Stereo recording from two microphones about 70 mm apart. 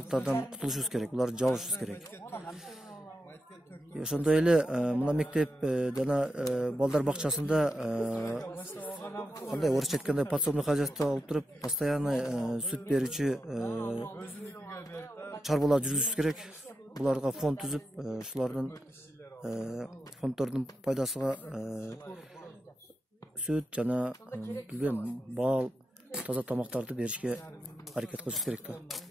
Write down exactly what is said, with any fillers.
Тардан кутулушубуз керек, буларды жабышыбыз керек. Ошондой эле мына мектеп жана балдар бакчасында кандай орусча айтканда подсобный хозяйство болуп туруп, постоянный сүт берүүчү чарбалар жүргүзүш керек. Буларга фонд түзүп, ушулардын фонддордун пайдасыга сүт жана билбейм, бал, таза тамактарды беришке аракет кылышыбыз керек да.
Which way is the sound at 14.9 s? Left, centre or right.
Left.